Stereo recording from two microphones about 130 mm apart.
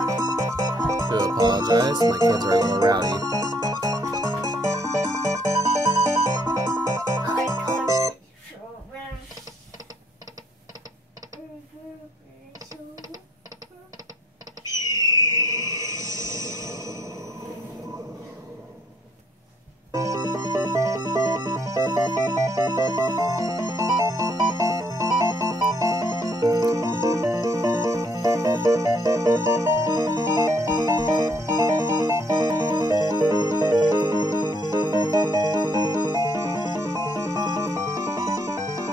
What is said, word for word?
Do apologize, my kids are a little rowdy.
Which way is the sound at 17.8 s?
25° right (ahead or behind).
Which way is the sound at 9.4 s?
30° right (ahead or behind).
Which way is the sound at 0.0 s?
25° right (ahead or behind).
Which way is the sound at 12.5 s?
30° right (ahead or behind).